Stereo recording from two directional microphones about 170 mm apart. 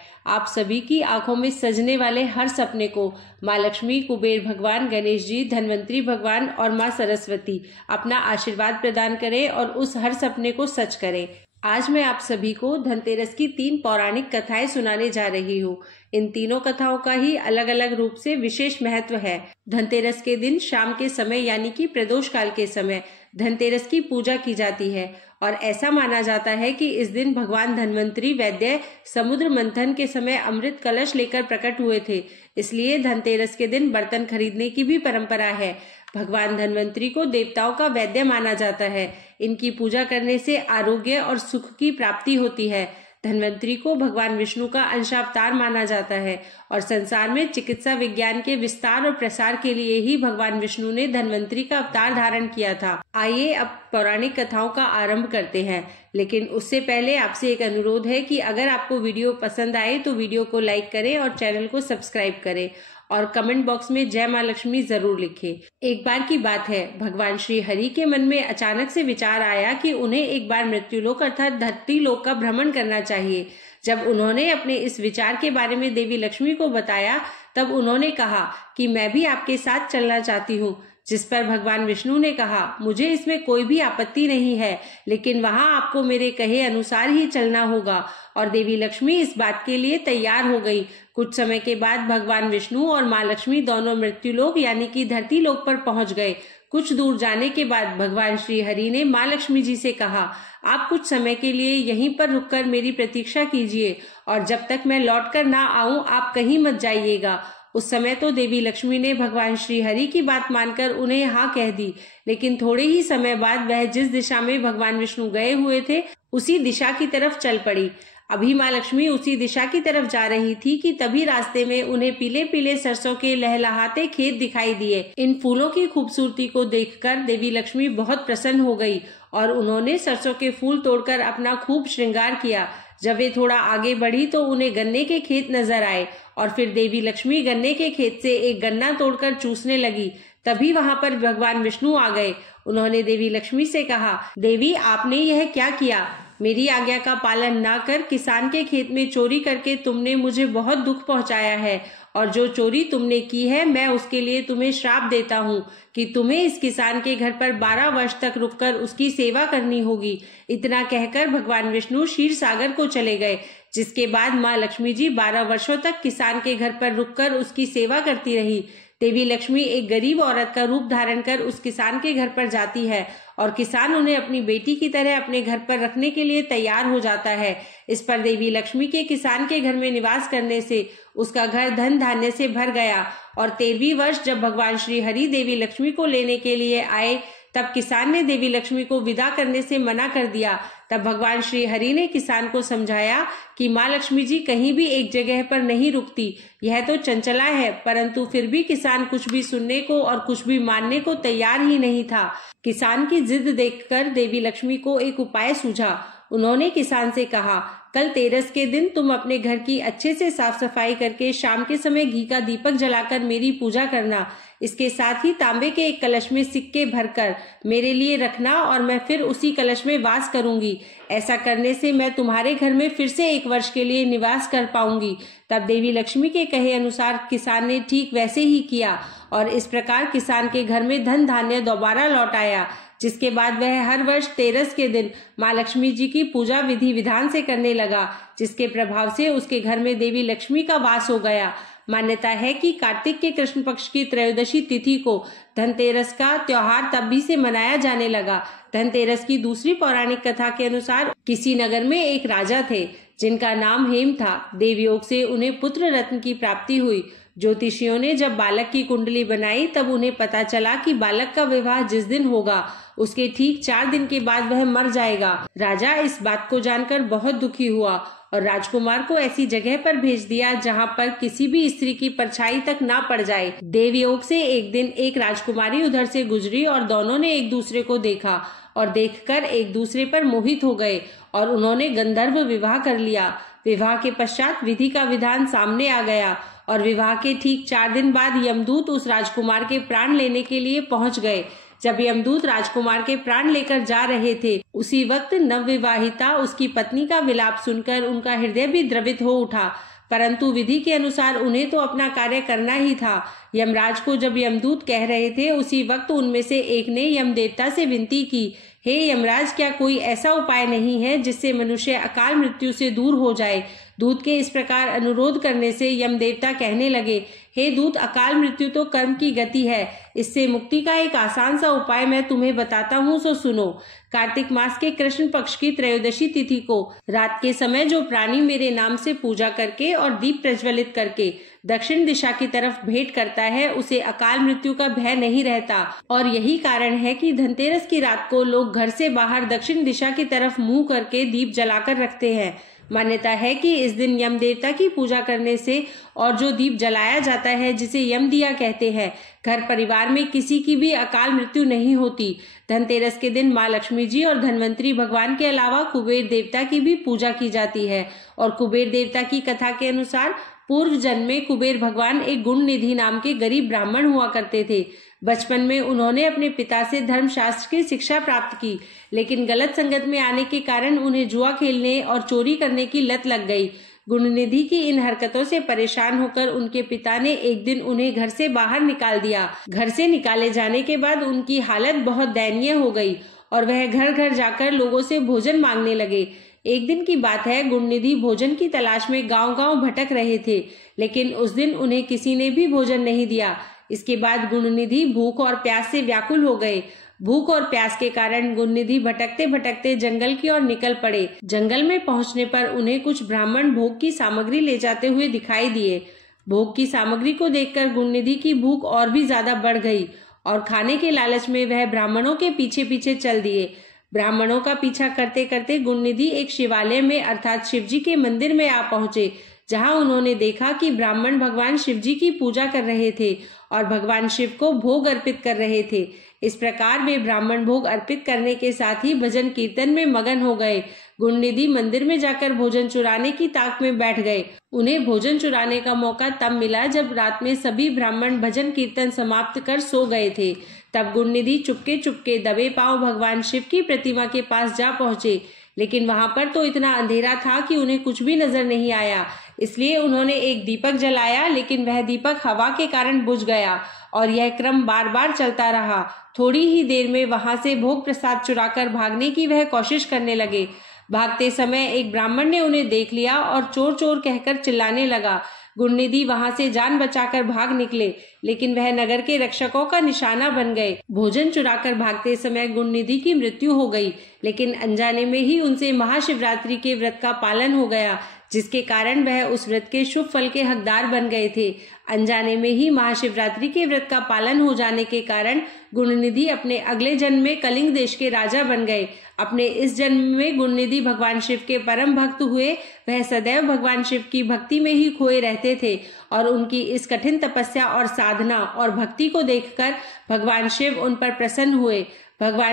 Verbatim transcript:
आप सभी की आंखों में सजने वाले हर सपने को माँ लक्ष्मी, कुबेर भगवान, गणेश जी, धन्वंतरी भगवान और माँ सरस्वती अपना आशीर्वाद प्रदान करें और उस हर सपने को सच करें। आज मैं आप सभी को धनतेरस की तीन पौराणिक कथाएं सुनाने जा रही हूँ। इन तीनों कथाओं का ही अलग अलग रूप से विशेष महत्व है। धनतेरस के दिन शाम के समय यानी कि प्रदोष काल के समय धनतेरस की पूजा की जाती है और ऐसा माना जाता है कि इस दिन भगवान धन्वंतरी वैद्य समुद्र मंथन के समय अमृत कलश लेकर प्रकट हुए थे। इसलिए धनतेरस के दिन बर्तन खरीदने की भी परंपरा है। भगवान धन्वंतरी को देवताओं का वैद्य माना जाता है। इनकी पूजा करने से आरोग्य और सुख की प्राप्ति होती है। धन्वंतरी को भगवान विष्णु का अंशावतार माना जाता है और संसार में चिकित्सा विज्ञान के विस्तार और प्रसार के लिए ही भगवान विष्णु ने धन्वंतरी का अवतार धारण किया था। आइए अब पौराणिक कथाओं का आरंभ करते हैं, लेकिन उससे पहले आपसे एक अनुरोध है कि अगर आपको वीडियो पसंद आए तो वीडियो को लाइक करें और चैनल को सब्सक्राइब करें और कमेंट बॉक्स में जय माँ लक्ष्मी जरूर लिखें। एक बार की बात है, भगवान श्री हरि के मन में अचानक से विचार आया कि उन्हें एक बार मृत्युलोक अर्थात धरती लोक का भ्रमण करना चाहिए। जब उन्होंने अपने इस विचार के बारे में देवी लक्ष्मी को बताया तब उन्होंने कहा कि मैं भी आपके साथ चलना चाहती हूँ। जिस पर भगवान विष्णु ने कहा, मुझे इसमें कोई भी आपत्ति नहीं है, लेकिन वहां आपको मेरे कहे अनुसार ही चलना होगा। और देवी लक्ष्मी इस बात के लिए तैयार हो गई। कुछ समय के बाद भगवान विष्णु और माँ लक्ष्मी दोनों मृत्युलोक यानी कि धरती लोक पर पहुंच गए। कुछ दूर जाने के बाद भगवान श्री हरि ने माँ लक्ष्मी जी से कहा, आप कुछ समय के लिए यहीं पर रुककर मेरी प्रतीक्षा कीजिए और जब तक मैं लौटकर ना आऊं आप कहीं मत जाइएगा। उस समय तो देवी लक्ष्मी ने भगवान श्री हरि की बात मानकर उन्हें हाँ कह दी, लेकिन थोड़े ही समय बाद वह जिस दिशा में भगवान विष्णु गए हुए थे उसी दिशा की तरफ चल पड़ी। अभी माँ लक्ष्मी उसी दिशा की तरफ जा रही थी कि तभी रास्ते में उन्हें पीले पीले सरसों के लहलहाते खेत दिखाई दिए। इन फूलों की खूबसूरती को देखकर देवी लक्ष्मी बहुत प्रसन्न हो गई और उन्होंने सरसों के फूल तोड़कर अपना खूब श्रृंगार किया। जब वे थोड़ा आगे बढ़ी तो उन्हें गन्ने के खेत नजर आए और फिर देवी लक्ष्मी गन्ने के खेत से एक गन्ना तोड़कर चूसने लगी। तभी वहां पर भगवान विष्णु आ गए। उन्होंने देवी लक्ष्मी से कहा, देवी आपने यह क्या किया? मेरी आज्ञा का पालन ना कर किसान के खेत में चोरी करके तुमने मुझे बहुत दुख पहुंचाया है और जो चोरी तुमने की है मैं उसके लिए तुम्हें श्राप देता हूँ कि तुम्हें इस किसान के घर पर बारह वर्ष तक रुककर उसकी सेवा करनी होगी। इतना कहकर भगवान विष्णु क्षीर सागर को चले गए, जिसके बाद माँ लक्ष्मी जी बारह वर्षों तक किसान के घर पर रुककर उसकी सेवा करती रही। देवी लक्ष्मी एक गरीब औरत का रूप धारण कर उस किसान के घर पर जाती है और किसान उन्हें अपनी बेटी की तरह अपने घर पर रखने के लिए तैयार हो जाता है। इस पर देवी लक्ष्मी के किसान के घर में निवास करने से उसका घर धन धान्य से भर गया और तेरहवीं वर्ष जब भगवान श्री हरि देवी लक्ष्मी को लेने के लिए आए तब किसान ने देवी लक्ष्मी को विदा करने से मना कर दिया। तब भगवान श्री हरि ने किसान को समझाया कि माँ लक्ष्मी जी कहीं भी एक जगह पर नहीं रुकती, यह तो चंचला है। परंतु फिर भी किसान कुछ भी सुनने को और कुछ भी मानने को तैयार ही नहीं था। किसान की जिद देखकर देवी लक्ष्मी को एक उपाय सूझा। उन्होंने किसान से कहा, कल तेरस के दिन तुम अपने घर की अच्छे से साफ सफाई करके शाम के समय घी का दीपक जलाकर मेरी पूजा करना। इसके साथ ही तांबे के एक कलश में सिक्के भरकर मेरे लिए रखना और मैं फिर उसी कलश में वास करूंगी। ऐसा करने से मैं तुम्हारे घर में फिर से एक वर्ष के लिए निवास कर पाऊंगी। तब देवी लक्ष्मी के कहे अनुसार किसान ने ठीक वैसे ही किया और इस प्रकार किसान के घर में धन धान्य दोबारा लौट आया। जिसके बाद वह हर वर्ष तेरस के दिन माँ लक्ष्मी जी की पूजा विधि विधान से करने लगा, जिसके प्रभाव से उसके घर में देवी लक्ष्मी का वास हो गया। मान्यता है कि कार्तिक के कृष्ण पक्ष की त्रयोदशी तिथि को धनतेरस का त्योहार तब भी से मनाया जाने लगा। धनतेरस की दूसरी पौराणिक कथा के अनुसार किसी नगर में एक राजा थे जिनका नाम हेम था। देवयोग से उन्हें पुत्र रत्न की प्राप्ति हुई। ज्योतिषियों ने जब बालक की कुंडली बनाई तब उन्हें पता चला कि बालक का विवाह जिस दिन होगा उसके ठीक चार दिन के बाद वह मर जाएगा। राजा इस बात को जानकर बहुत दुखी हुआ और राजकुमार को ऐसी जगह पर भेज दिया जहाँ पर किसी भी स्त्री की परछाई तक ना पड़ जाए। देवयोग से एक दिन एक राजकुमारी उधर से गुजरी और दोनों ने एक दूसरे को देखा और देखकर एक दूसरे पर मोहित हो गए और उन्होंने गंधर्व विवाह कर लिया। विवाह के पश्चात विधि का विधान सामने आ गया और विवाह के ठीक चार दिन बाद यमदूत उस राजकुमार के प्राण लेने के लिए पहुंच गए। जब यमदूत राजकुमार के प्राण लेकर जा रहे थे, उसी वक्त नवविवाहिता उसकी पत्नी का विलाप सुनकर उनका हृदय भी द्रवित हो उठा, परंतु विधि के अनुसार उन्हें तो अपना कार्य करना ही था। यमराज को जब यमदूत कह रहे थे, उसी वक्त उनमें से एक ने यमदेवता से विनती की, हे यमराज, क्या कोई ऐसा उपाय नहीं है जिससे मनुष्य अकाल मृत्यु से दूर हो जाए। दूत के इस प्रकार अनुरोध करने से यमदेवता कहने लगे, हे दूत, अकाल मृत्यु तो कर्म की गति है, इससे मुक्ति का एक आसान सा उपाय मैं तुम्हें बताता हूँ, सो सुनो। कार्तिक मास के कृष्ण पक्ष की त्रयोदशी तिथि को रात के समय जो प्राणी मेरे नाम से पूजा करके और दीप प्रज्वलित करके दक्षिण दिशा की तरफ भेंट करता है, उसे अकाल मृत्यु का भय नहीं रहता। और यही कारण है कि धनतेरस की रात को लोग घर से बाहर दक्षिण दिशा की तरफ मुंह करके दीप जलाकर रखते हैं। मान्यता है कि इस दिन यम देवता की पूजा करने से और जो दीप जलाया जाता है, जिसे यम दिया कहते हैं, घर परिवार में किसी की भी अकाल मृत्यु नहीं होती। धनतेरस के दिन माँ लक्ष्मी जी और धनवंतरी भगवान के अलावा कुबेर देवता की भी पूजा की जाती है। और कुबेर देवता की कथा के अनुसार पूर्व जन्म में कुबेर भगवान एक गुण निधि नाम के गरीब ब्राह्मण हुआ करते थे। बचपन में उन्होंने अपने पिता से धर्मशास्त्र की शिक्षा प्राप्त की, लेकिन गलत संगत में आने के कारण उन्हें जुआ खेलने और चोरी करने की लत लग गई। गुणनिधि की इन हरकतों से परेशान होकर उनके पिता ने एक दिन उन्हें घर से बाहर निकाल दिया। घर से निकाले जाने के बाद उनकी हालत बहुत दयनीय हो गई और वह घर घर जाकर लोगों से भोजन मांगने लगे। एक दिन की बात है, गुणनिधि भोजन की तलाश में गांव-गांव भटक रहे थे, लेकिन उस दिन उन्हें किसी ने भी भोजन नहीं दिया। इसके बाद गुणनिधि भूख और प्यास से व्याकुल हो गए। भूख और प्यास के कारण गुणनिधि भटकते भटकते जंगल की ओर निकल पड़े। जंगल में पहुंचने पर उन्हें कुछ ब्राह्मण भोग की सामग्री ले जाते हुए दिखाई दिए। भोग की सामग्री को देखकर गुणनिधि की भूख और भी ज्यादा बढ़ गई और खाने के लालच में वह ब्राह्मणों के पीछे पीछे चल दिए। ब्राह्मणों का पीछा करते करते गुणनिधि एक शिवालय में अर्थात शिवजी के मंदिर में आ पहुंचे, जहां उन्होंने देखा कि ब्राह्मण भगवान शिवजी की पूजा कर रहे थे और भगवान शिव को भोग अर्पित कर रहे थे। इस प्रकार वे ब्राह्मण भोग अर्पित करने के साथ ही भजन कीर्तन में मगन हो गए। गुणनिधि मंदिर में जाकर भोजन चुराने की ताक में बैठ गए। उन्हें भोजन चुराने का मौका तब मिला जब रात में सभी ब्राह्मण भजन कीर्तन समाप्त कर सो गए थे। तब गुणनिधि चुपके चुपके दबे पांव भगवान शिव की प्रतिमा के पास जा पहुंचे, लेकिन वहां पर तो इतना अंधेरा था कि उन्हें कुछ भी नजर नहीं आया। इसलिए उन्होंने एक दीपक जलाया, लेकिन वह दीपक हवा के कारण बुझ गया और यह क्रम बार बार चलता रहा। थोड़ी ही देर में वहां से भोग प्रसाद चुराकर भागने की वह कोशिश करने लगे। भागते समय एक ब्राह्मण ने उन्हें देख लिया और चोर चोर कहकर चिल्लाने लगा। गुणनिधि वहां से जान बचाकर भाग निकले, लेकिन वह नगर के रक्षकों का निशाना बन गए। भोजन चुराकर भागते समय गुणनिधि की मृत्यु हो गई, लेकिन अनजाने में ही उनसे महाशिवरात्रि के व्रत का पालन हो गया, जिसके कारण वह उस व्रत के शुभ फल के हकदार बन गए थे। अनजाने में ही महाशिवरात्रि के व्रत का पालन हो जाने के कारण गुणनिधि अपने अगले जन्म में कलिंग देश के राजा बन गए। अपने इस जन्म में गुणनिधि भगवान शिव के परम भक्त हुए। वह सदैव भगवान शिव की भक्ति में ही खोए रहते थे और उनकी इस कठिन तपस्या और साधना और भक्ति को देखकर भगवान शिव उन पर प्रसन्न हुए। भगवान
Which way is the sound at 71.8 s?
45° left (ahead or behind).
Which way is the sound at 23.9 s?
45° left (ahead or behind).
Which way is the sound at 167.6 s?
50° left (ahead or behind).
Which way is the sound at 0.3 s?
35° left (ahead or behind).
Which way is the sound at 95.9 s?
40° left (ahead or behind).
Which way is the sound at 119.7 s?
50° left (ahead or behind).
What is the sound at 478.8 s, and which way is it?
A woman's voice, 40° left (ahead or behind).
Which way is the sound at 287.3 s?
40° left (ahead or behind).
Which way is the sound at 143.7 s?
50° left (ahead or behind).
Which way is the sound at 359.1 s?
40° left (ahead or behind).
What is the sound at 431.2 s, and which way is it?
A woman's voice, 35° left (ahead or behind).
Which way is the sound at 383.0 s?
40° left (ahead or behind).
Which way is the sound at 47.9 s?
45° left (ahead or behind).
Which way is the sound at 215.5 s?
40° left (ahead or behind).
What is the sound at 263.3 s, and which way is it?
A woman's voice, 40° left (ahead or behind).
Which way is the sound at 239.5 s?
35° left (ahead or behind).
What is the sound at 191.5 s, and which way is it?
A woman's voice, 50° left (ahead or behind).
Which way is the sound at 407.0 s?
40° left (ahead or behind).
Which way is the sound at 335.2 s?
40° left (ahead or behind).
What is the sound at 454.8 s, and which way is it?
A woman's voice, 35° left (ahead or behind).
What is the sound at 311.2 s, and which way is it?
A woman's voice, 40° left (ahead or behind).